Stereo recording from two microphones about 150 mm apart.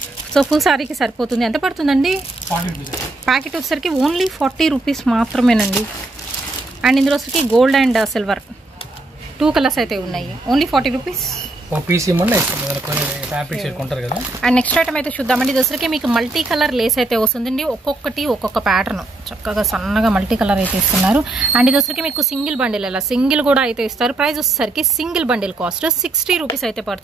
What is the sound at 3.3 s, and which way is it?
Speech, centre (ahead or behind).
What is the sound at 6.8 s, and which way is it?
Speech, centre (ahead or behind).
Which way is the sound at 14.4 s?
5° left (ahead or behind).